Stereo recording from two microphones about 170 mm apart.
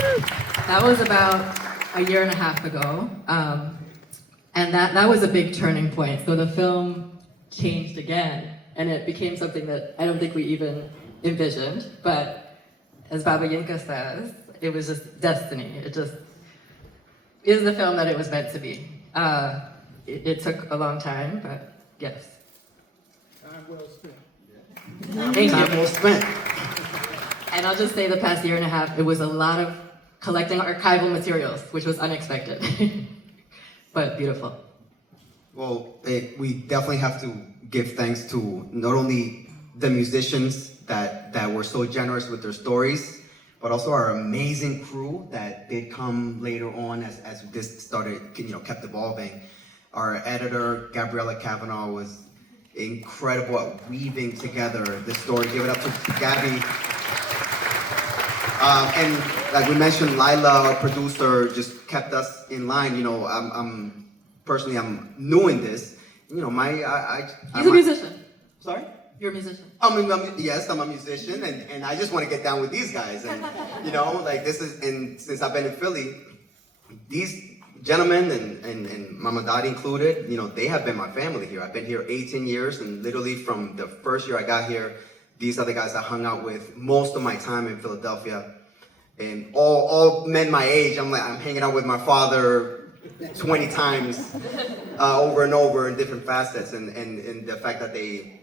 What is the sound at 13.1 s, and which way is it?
A woman's voice, 20° left (ahead or behind).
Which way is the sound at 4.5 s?
20° left (ahead or behind).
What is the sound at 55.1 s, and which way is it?
Speech, 50° right (ahead or behind).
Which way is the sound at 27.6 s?
20° left (ahead or behind).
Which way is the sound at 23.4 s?
80° left.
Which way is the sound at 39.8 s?
20° left (ahead or behind).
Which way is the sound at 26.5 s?
60° right (ahead or behind).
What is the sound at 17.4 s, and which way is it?
A man's voice, 20° left (ahead or behind).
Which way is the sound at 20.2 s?
20° left (ahead or behind).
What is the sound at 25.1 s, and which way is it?
A man's voice, 20° left (ahead or behind).